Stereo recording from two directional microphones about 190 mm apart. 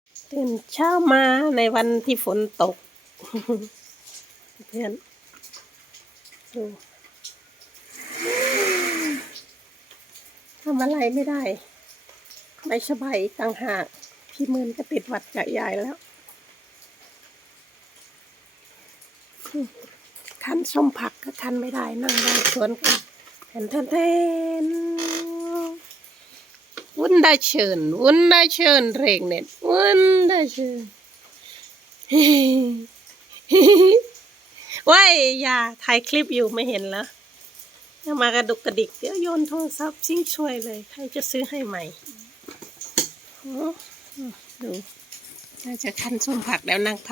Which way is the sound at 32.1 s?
20° right (ahead or behind).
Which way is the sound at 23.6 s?
5° right (ahead or behind).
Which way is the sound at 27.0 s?
5° right (ahead or behind).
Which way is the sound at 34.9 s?
Centre (ahead or behind).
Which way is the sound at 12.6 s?
5° right (ahead or behind).